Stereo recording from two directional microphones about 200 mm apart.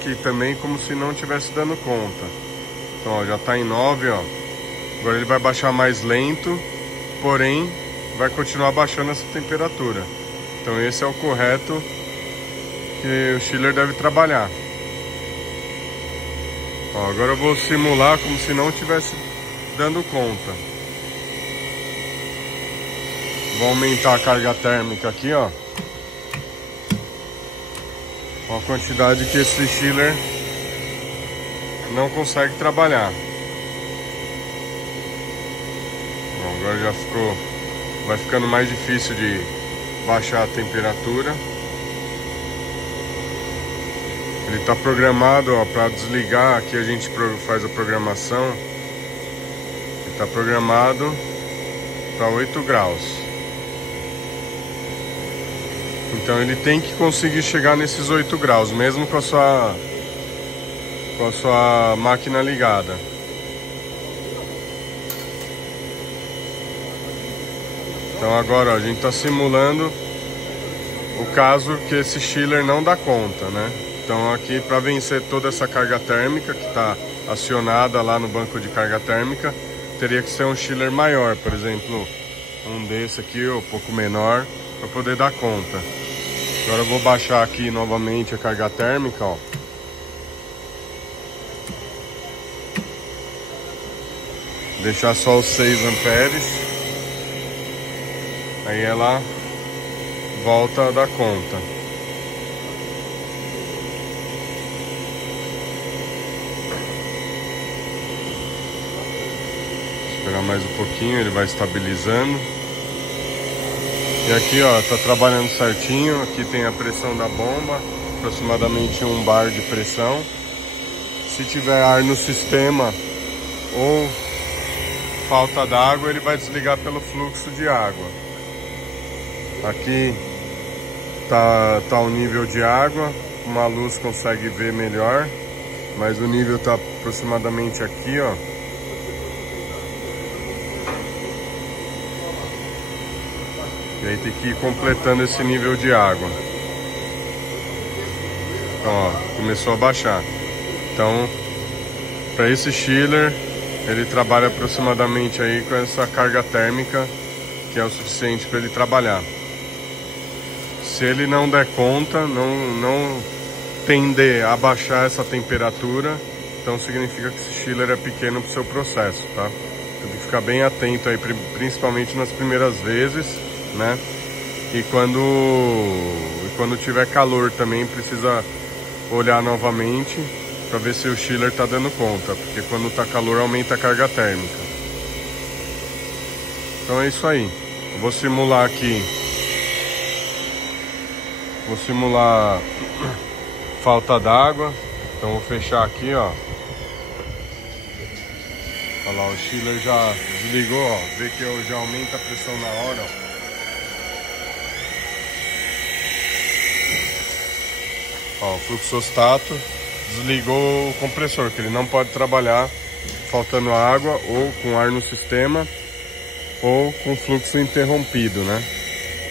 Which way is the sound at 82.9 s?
5° right (ahead or behind).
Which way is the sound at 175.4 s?
5° right (ahead or behind).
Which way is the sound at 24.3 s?
Centre (ahead or behind).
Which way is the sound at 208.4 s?
Centre (ahead or behind).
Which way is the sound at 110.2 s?
Centre (ahead or behind).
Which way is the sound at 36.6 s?
Centre (ahead or behind).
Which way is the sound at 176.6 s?
5° right (ahead or behind).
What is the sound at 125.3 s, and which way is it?
Speech, centre (ahead or behind).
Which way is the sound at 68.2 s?
Centre (ahead or behind).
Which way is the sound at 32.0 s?
Centre (ahead or behind).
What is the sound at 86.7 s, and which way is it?
A man's voice, 5° right (ahead or behind).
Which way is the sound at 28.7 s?
15° right (ahead or behind).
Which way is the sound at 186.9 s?
5° right (ahead or behind).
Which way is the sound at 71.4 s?
5° right (ahead or behind).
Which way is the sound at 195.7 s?
5° right (ahead or behind).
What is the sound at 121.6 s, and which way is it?
Speech, 15° right (ahead or behind).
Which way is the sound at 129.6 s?
15° right (ahead or behind).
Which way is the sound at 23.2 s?
Centre (ahead or behind).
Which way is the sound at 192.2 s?
Centre (ahead or behind).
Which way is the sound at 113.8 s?
Centre (ahead or behind).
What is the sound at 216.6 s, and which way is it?
Speech, 10° left (ahead or behind).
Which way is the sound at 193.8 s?
Centre (ahead or behind).